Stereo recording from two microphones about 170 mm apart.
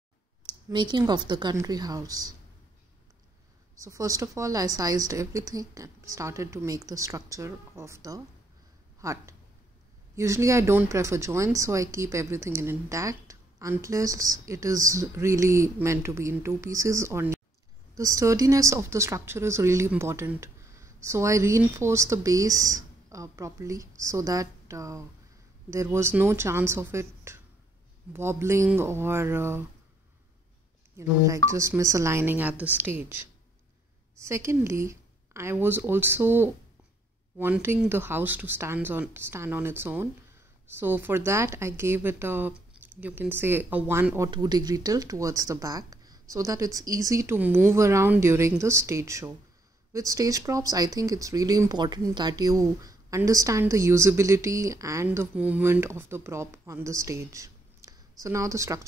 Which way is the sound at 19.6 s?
15° right (ahead or behind).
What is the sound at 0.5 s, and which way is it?
Speech, 25° right (ahead or behind).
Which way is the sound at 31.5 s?
15° right (ahead or behind).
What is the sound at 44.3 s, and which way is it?
Speech, 25° right (ahead or behind).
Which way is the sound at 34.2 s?
15° right (ahead or behind).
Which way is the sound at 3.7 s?
20° right (ahead or behind).